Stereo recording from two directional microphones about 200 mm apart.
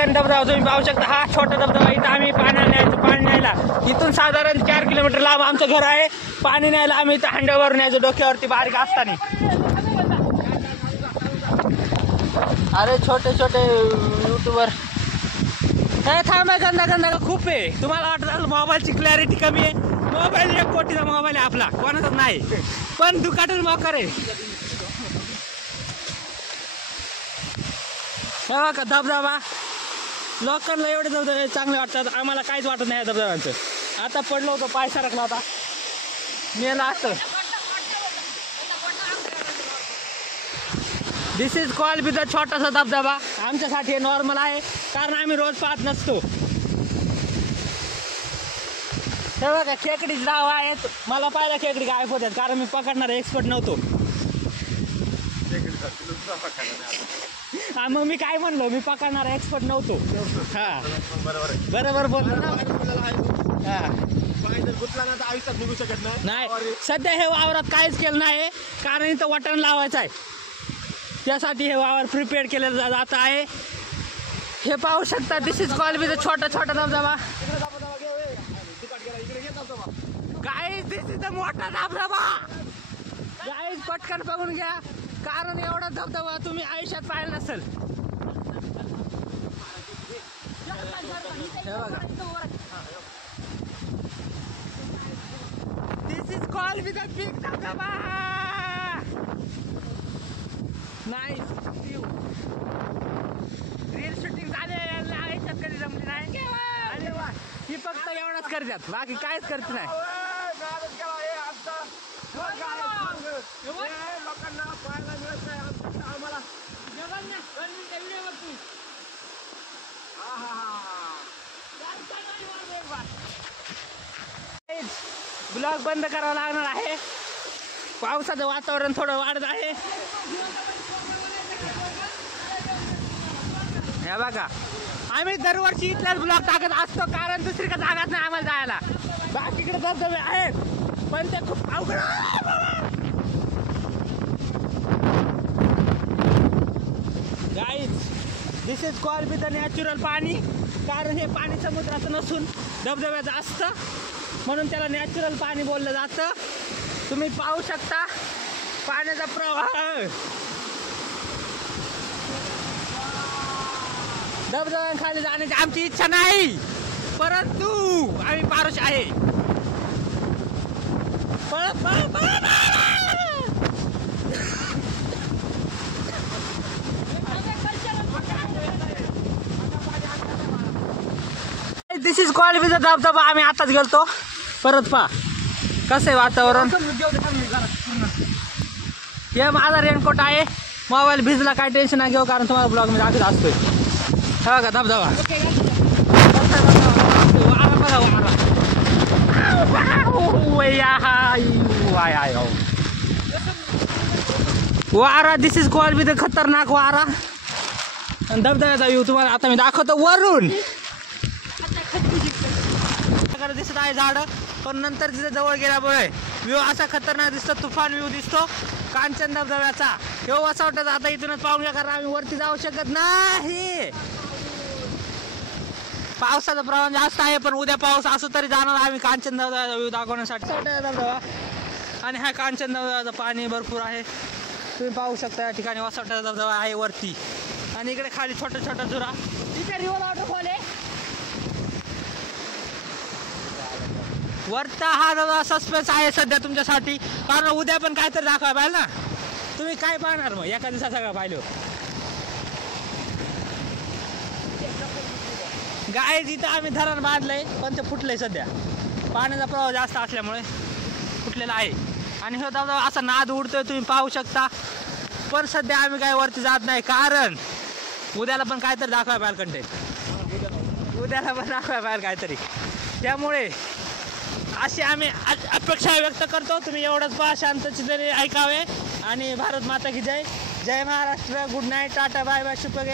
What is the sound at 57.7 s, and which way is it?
Speech, 40° right (ahead or behind).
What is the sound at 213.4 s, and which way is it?
Speech, 15° right (ahead or behind).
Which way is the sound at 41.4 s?
10° right (ahead or behind).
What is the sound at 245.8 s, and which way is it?
Speech, 25° right (ahead or behind).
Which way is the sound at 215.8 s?
45° right (ahead or behind).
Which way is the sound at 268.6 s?
20° right (ahead or behind).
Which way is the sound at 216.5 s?
30° right (ahead or behind).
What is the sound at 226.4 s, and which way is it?
A man's voice, 25° right (ahead or behind).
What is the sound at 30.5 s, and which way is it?
A man's voice, 25° right (ahead or behind).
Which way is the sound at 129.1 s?
30° right (ahead or behind).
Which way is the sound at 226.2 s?
15° right (ahead or behind).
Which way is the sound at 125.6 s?
5° right (ahead or behind).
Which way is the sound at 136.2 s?
40° right (ahead or behind).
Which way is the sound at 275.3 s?
35° right (ahead or behind).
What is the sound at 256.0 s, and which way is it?
Speech, 10° right (ahead or behind).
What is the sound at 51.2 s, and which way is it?
A man's voice, 25° right (ahead or behind).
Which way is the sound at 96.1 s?
Centre (ahead or behind).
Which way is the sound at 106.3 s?
45° left (ahead or behind).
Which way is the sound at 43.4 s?
20° right (ahead or behind).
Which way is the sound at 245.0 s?
10° right (ahead or behind).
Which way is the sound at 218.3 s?
15° right (ahead or behind).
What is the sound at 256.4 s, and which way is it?
Speech, 20° right (ahead or behind).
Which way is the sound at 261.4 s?
5° right (ahead or behind).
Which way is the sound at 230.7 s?
20° right (ahead or behind).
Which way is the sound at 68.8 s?
40° right (ahead or behind).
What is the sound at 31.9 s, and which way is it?
A man's voice, 30° right (ahead or behind).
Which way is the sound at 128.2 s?
20° right (ahead or behind).